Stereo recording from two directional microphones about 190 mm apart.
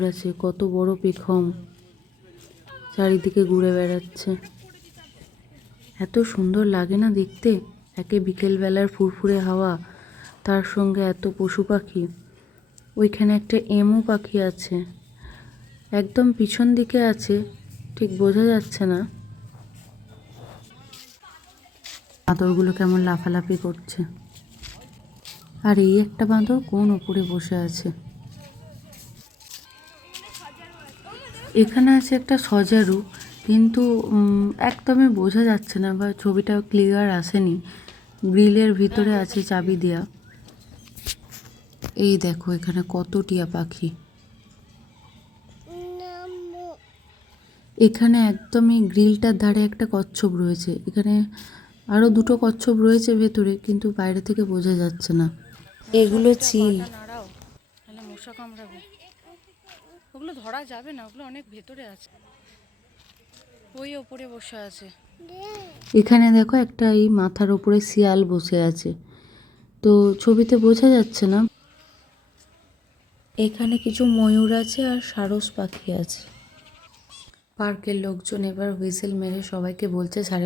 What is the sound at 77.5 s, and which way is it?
Speech, 20° left (ahead or behind).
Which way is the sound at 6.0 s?
10° left (ahead or behind).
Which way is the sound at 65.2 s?
20° right (ahead or behind).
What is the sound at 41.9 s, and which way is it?
Speech, 15° left (ahead or behind).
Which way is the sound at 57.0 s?
10° left (ahead or behind).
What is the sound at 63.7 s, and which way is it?
Speech, centre (ahead or behind).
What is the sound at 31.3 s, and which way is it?
Speech, 10° left (ahead or behind).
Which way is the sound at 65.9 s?
20° left (ahead or behind).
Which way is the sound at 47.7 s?
20° left (ahead or behind).